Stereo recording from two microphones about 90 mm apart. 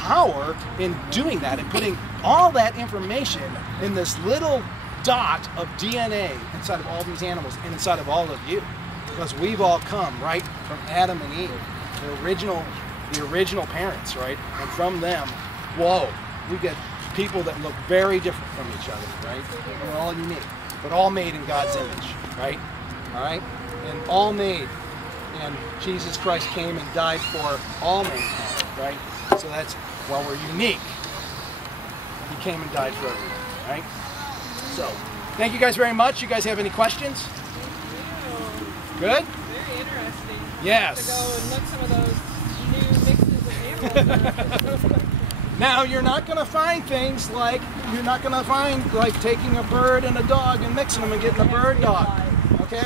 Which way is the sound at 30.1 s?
20° right (ahead or behind).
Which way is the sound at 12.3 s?
5° left (ahead or behind).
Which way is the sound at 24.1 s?
10° right (ahead or behind).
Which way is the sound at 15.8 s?
10° left (ahead or behind).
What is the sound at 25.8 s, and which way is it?
Speech, 5° right (ahead or behind).